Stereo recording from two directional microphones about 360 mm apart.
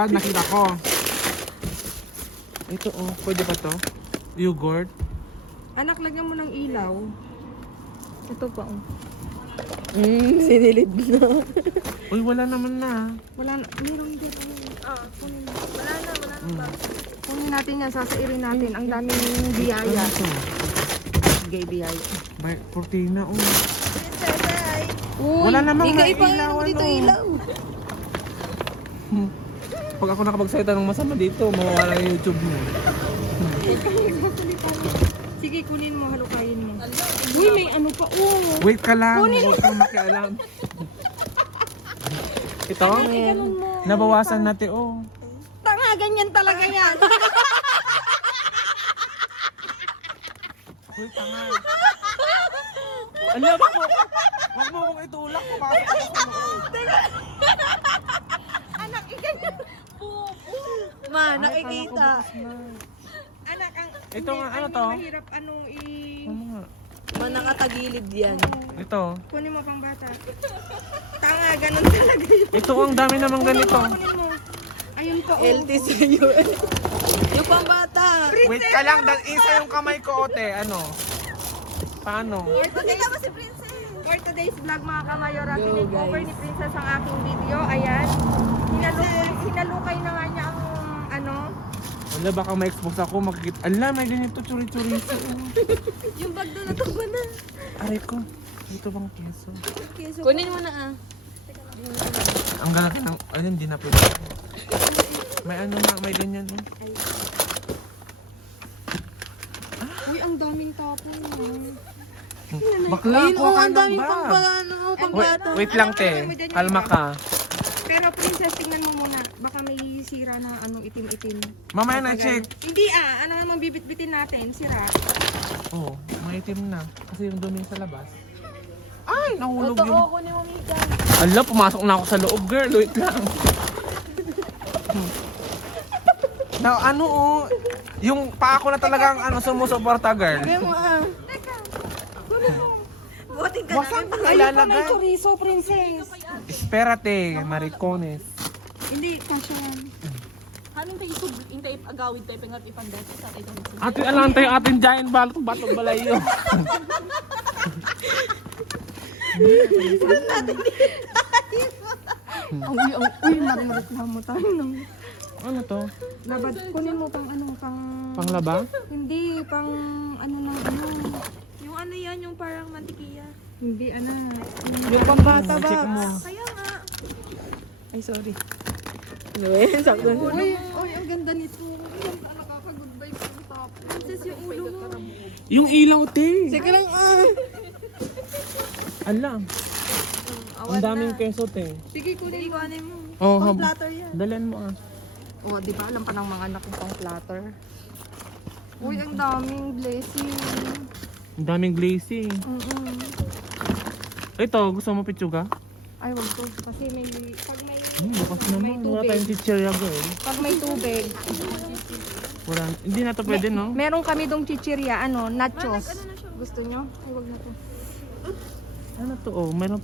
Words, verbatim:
Nakita ko. Ito oh, pwede ba to? Yogurt. Anak, lagyan mo ng ilaw. Ito pa oh. Hmm, sinilid na. Uy, wala naman na. Wala na. Meron din. Ah, kunin na. Wala na, wala na ba? Hmm. Kunin natin yan, sasairin natin. Ang daming biyaya. Gay biyaya. Bay, protein oh. Uy, wala namang ilaw. Dito ilaw. Hmm. Pag ako nakapagsalita ng masama dito, mawawala yung YouTube mo. Sige, kunin mo, halukayin mo. Uy, may ano pa, oh. Wait ka lang, huwag kang makialam. Ito, nabawasan natin, oh. Tanga, ganyan talaga yan. Uy, tanga. Alam mo, huwag mo kong itulak ko. Anak, ikanyan. Ma, nakikita. Anak, ang ito nga, ano to? Mahirap anong i... Ma, nakatagilid yan. Ito. Kunin mo pang bata. Tanga, ganun talaga yun. Ito, ang dami namang ganito. Kunin mo. Ayun po. L T C yun. Yung pang bata. Wait ka lang, isa yung kamay ko, ote. Ano? Paano? Kita mo si Princess. For today's vlog, mga kamayor, tinake-over ni Princess ang aking video. Ayan. Hinalukay na nga niya ang ano. Wala, baka ma-expose ako, makikita. Ala, may ganito, churi-churi. Yung bag doon, natagwa na. Aray ko, dito bang keso? Keso kunin mo na ah. Ang galaki ng, ayun, hindi na pwede. May ano na, may ganyan. Eh. Ah. Uy, ang daming tapon. Bakla, kuha ka ng bag. Wait, wait lang, te. Kalma ka. Pero Princess, tingnan mo muna. Baka may sira na ano itim-itim. Mamaya na check. Hindi ah, ano naman bibit-bitin natin, sira. Oo, oh, maitim na. Kasi yung dumi sa labas. Ay, nahulog yun. Totoo ko ni Mamika. Ala, pumasok na ako sa loob, girl. Wait lang. Now, ano oh, yung paa ko na talagang ano, sumusuporta, girl. Sabi mo ah. Teka, kunin mo. Buting ka na. Ayun pa may chorizo, Princess. Esperate, maricones. Hindi, kasya yan. Anong tayo isog, hintay agawid tayo, pengat ipandato sa tayo. Atin, alam tayo atin giant bato-bato balayo. Saan natin tayo? Uy, uy, marireklamo tayo nang... Ano to? Labad, kunin mo pang ano, pang... Pang laba? Hindi, pang ano na ano. Yung ano yan, yung parang mantikiya. Hindi, ano. Yung pambata ba? Kaya nga. Ay, sorry. Ano eh? Sakto. Uy, uy, ang ganda nito. Nakaka-goodbye po sa akin. Princess, yung ulo mo. Yung ilaw, te. Sige lang, ah. Alam. Ang daming keso, te. Sige, kunin mo. Oh, pang platter yan. Dalan mo, ah. Oh, di ba? Alam pa ng mga anak kong pang platter. Uy, ang daming blessing. Ang daming blessing. Mm-mm. Ito, gusto mo pitsuga? Ay, wag ko. Kasi may... Pag may... Hmm, bukas naman. Wala tayong chichirya, girl. Pag may tubig. Wala. Hindi na to pwede, no? Meron kami dong chichirya, ano, nachos. Gusto nyo? Ay, wag na to. Ano to, oh? Meron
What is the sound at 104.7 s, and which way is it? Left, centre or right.
Bird, centre.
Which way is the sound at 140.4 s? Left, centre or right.
Centre.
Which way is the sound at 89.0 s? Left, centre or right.
Centre.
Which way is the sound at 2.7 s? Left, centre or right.
Centre.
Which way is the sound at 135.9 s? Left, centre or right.
Right.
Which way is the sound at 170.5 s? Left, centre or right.
Centre.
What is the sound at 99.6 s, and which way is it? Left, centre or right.
Speech, centre.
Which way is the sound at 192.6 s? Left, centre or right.
Centre.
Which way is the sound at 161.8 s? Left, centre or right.
Centre.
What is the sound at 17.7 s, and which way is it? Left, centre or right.
Speech, centre.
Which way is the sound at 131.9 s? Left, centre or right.
Centre.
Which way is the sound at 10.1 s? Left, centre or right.
Right.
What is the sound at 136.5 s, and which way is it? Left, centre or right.
A man's voice, centre.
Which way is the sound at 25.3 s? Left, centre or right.
Centre.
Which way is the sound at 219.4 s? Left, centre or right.
Centre.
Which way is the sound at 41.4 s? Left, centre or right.
Centre.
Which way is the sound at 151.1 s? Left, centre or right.
Centre.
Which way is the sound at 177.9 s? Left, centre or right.
Centre.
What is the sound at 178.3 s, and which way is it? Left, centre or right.
Crumpling, centre.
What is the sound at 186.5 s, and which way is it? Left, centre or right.
Speech, right.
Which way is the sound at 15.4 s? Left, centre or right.
Centre.